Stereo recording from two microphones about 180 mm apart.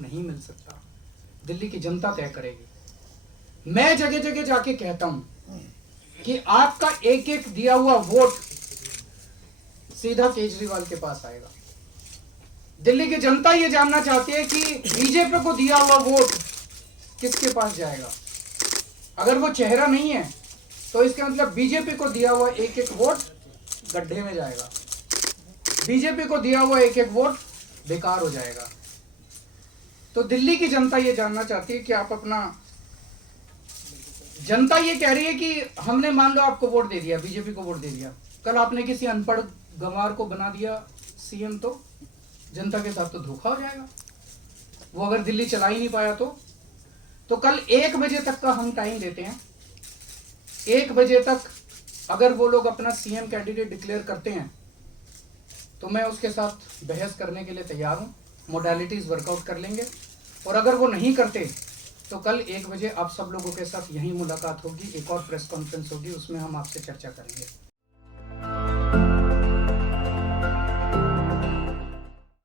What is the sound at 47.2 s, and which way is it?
Speech, 45° right (ahead or behind).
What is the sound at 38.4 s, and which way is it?
Speech, 45° right (ahead or behind).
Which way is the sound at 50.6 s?
50° right (ahead or behind).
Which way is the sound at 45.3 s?
45° right (ahead or behind).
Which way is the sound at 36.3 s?
45° right (ahead or behind).